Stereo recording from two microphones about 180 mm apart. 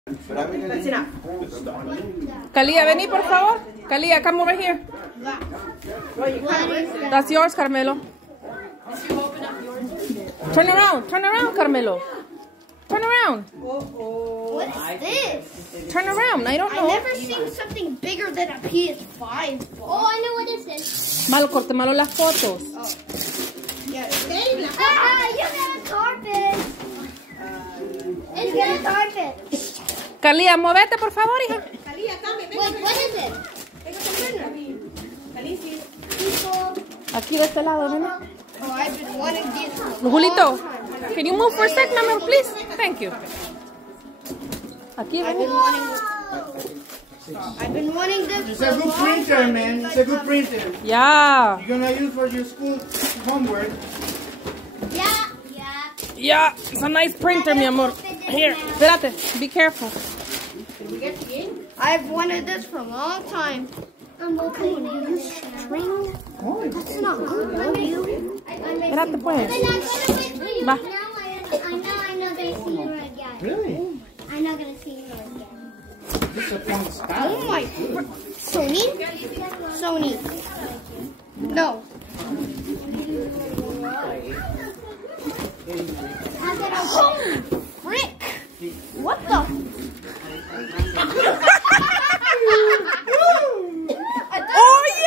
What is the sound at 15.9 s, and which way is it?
A woman's voice, 5° left (ahead or behind).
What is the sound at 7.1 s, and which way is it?
A woman's voice, centre (ahead or behind).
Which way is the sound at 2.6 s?
Centre (ahead or behind).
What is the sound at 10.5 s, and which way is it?
A woman's voice, 25° left (ahead or behind).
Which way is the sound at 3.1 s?
10° left (ahead or behind).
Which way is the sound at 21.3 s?
20° left (ahead or behind).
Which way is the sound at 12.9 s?
5° left (ahead or behind).